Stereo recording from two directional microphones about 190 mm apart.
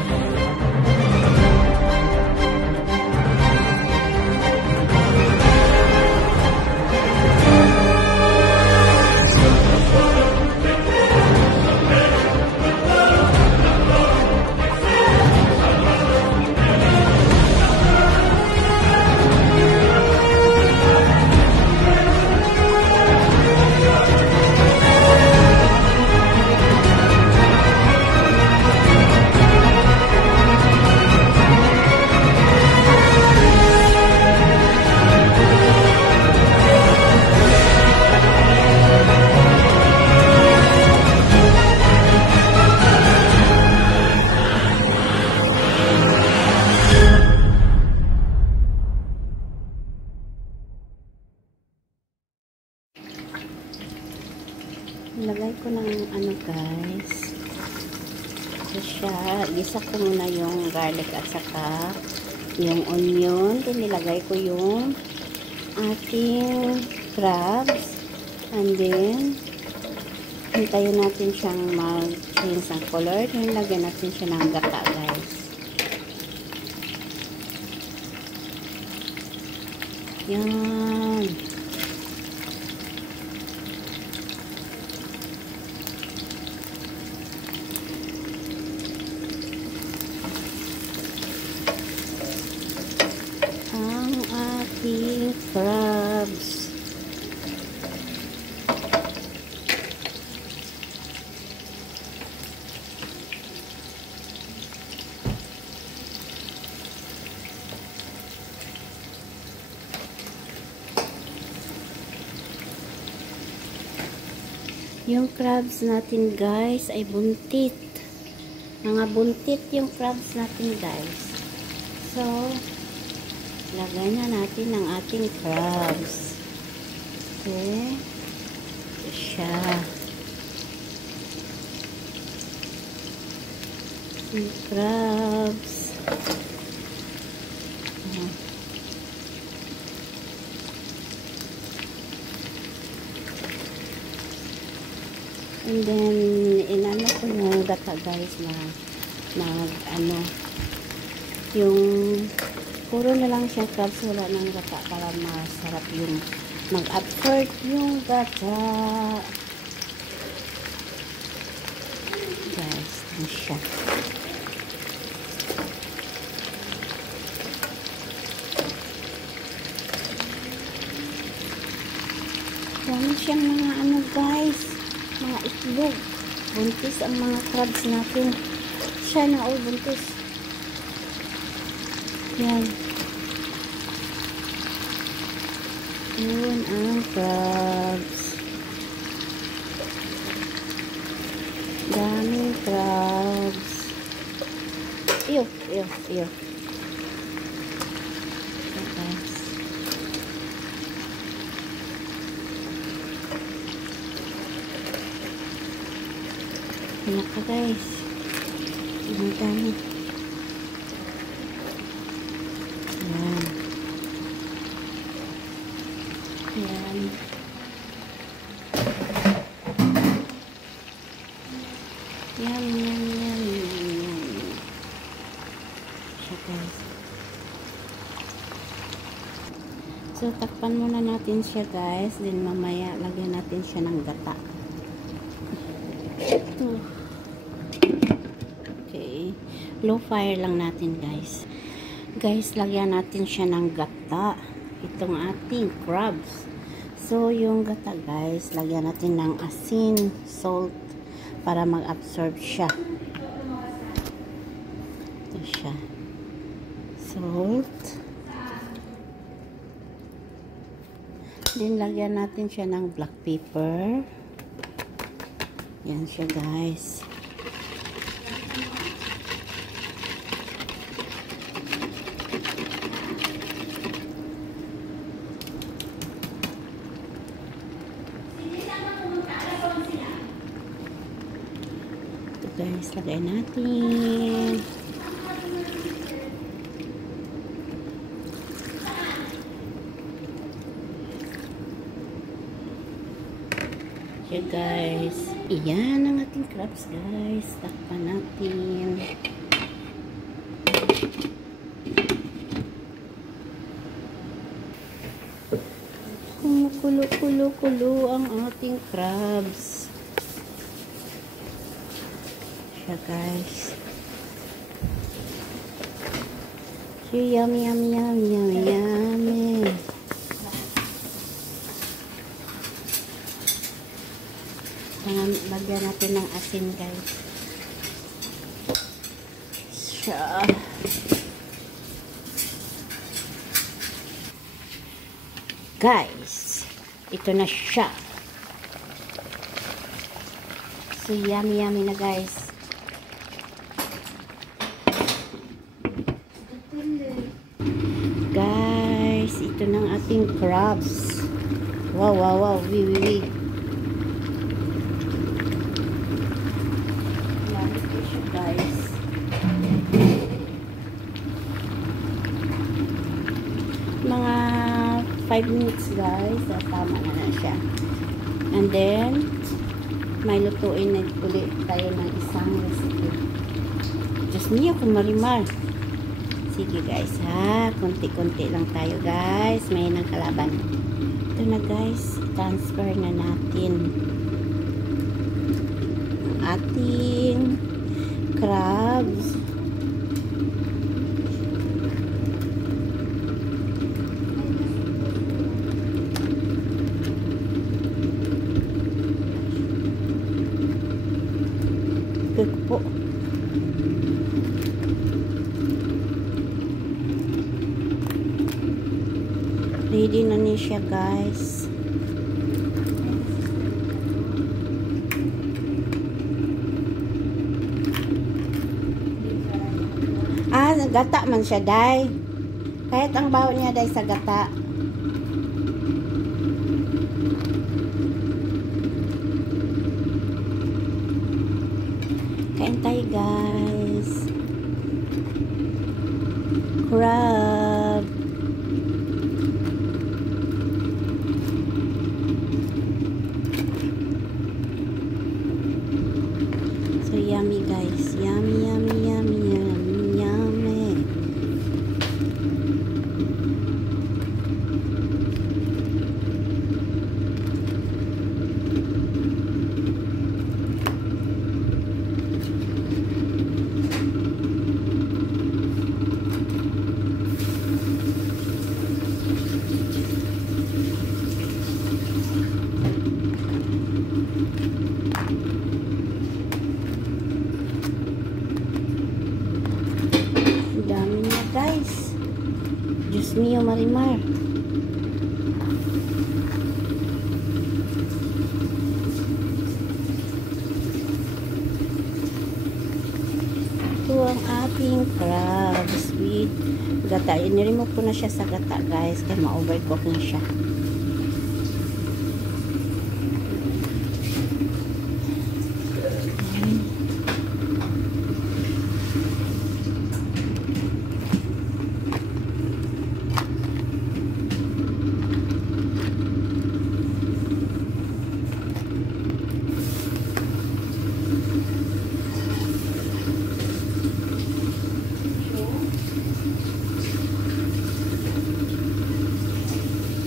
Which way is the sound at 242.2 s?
10° left (ahead or behind).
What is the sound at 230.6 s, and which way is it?
A woman's voice, 10° left (ahead or behind).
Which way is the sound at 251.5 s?
Centre (ahead or behind).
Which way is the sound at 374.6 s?
Centre (ahead or behind).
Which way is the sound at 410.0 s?
Centre (ahead or behind).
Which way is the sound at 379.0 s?
Centre (ahead or behind).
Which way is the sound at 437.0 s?
Centre (ahead or behind).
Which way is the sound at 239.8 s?
Centre (ahead or behind).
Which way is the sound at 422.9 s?
10° right (ahead or behind).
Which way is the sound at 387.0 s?
Centre (ahead or behind).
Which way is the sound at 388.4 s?
Centre (ahead or behind).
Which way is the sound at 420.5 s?
Centre (ahead or behind).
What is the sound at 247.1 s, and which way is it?
A woman's voice, 10° right (ahead or behind).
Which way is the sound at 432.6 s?
Centre (ahead or behind).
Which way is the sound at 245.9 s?
Centre (ahead or behind).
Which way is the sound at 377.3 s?
Centre (ahead or behind).